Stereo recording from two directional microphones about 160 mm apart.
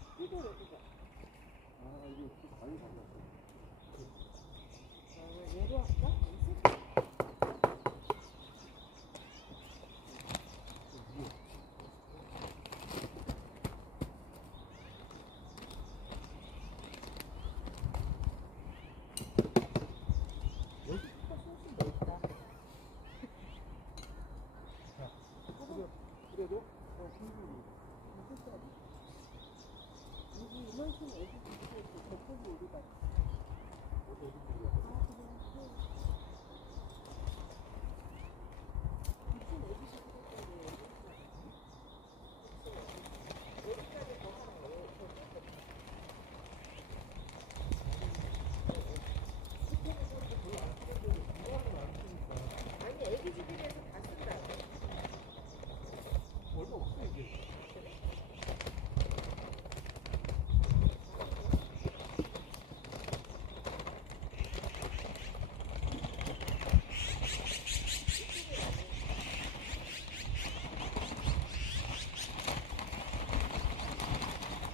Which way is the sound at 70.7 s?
40° left (ahead or behind).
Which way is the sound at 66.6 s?
75° left (ahead or behind).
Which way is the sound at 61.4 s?
35° left (ahead or behind).